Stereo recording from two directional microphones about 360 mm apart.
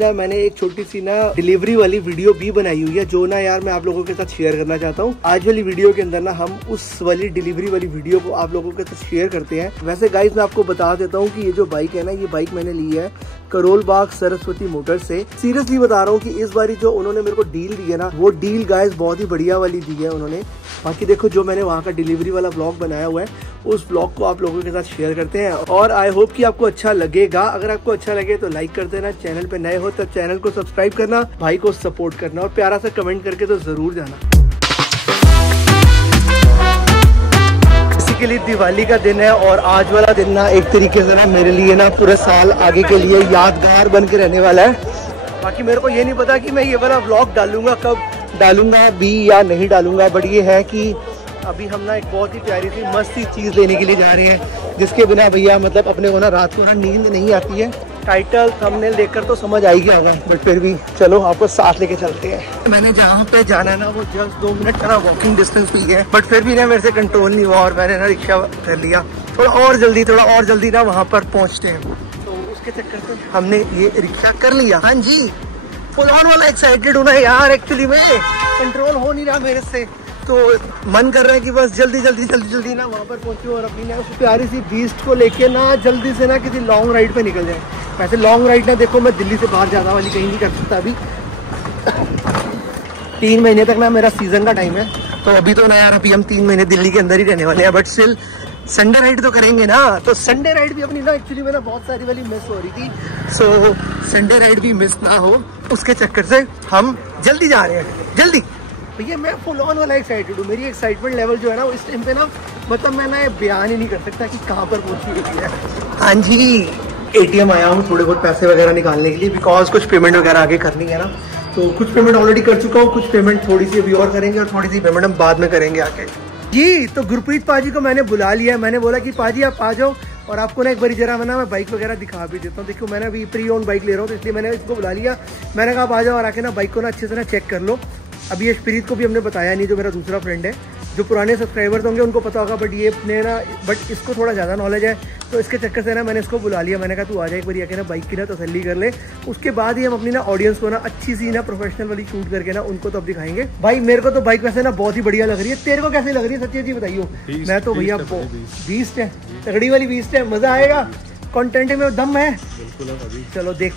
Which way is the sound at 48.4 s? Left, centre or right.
Right.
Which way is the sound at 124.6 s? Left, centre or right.
Centre.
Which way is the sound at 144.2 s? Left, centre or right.
Centre.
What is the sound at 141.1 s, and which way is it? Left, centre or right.
A man's voice, centre.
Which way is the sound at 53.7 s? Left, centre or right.
Centre.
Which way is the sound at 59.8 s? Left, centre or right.
Right.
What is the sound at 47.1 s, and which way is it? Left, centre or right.
Speech, centre.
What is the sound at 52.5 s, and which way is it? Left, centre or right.
Speech, centre.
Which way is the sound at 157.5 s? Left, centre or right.
Centre.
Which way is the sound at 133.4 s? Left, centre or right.
Centre.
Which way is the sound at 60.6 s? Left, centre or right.
Centre.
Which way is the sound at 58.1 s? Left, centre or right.
Centre.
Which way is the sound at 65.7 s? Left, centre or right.
Centre.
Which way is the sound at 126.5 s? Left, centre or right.
Centre.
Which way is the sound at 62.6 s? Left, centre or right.
Right.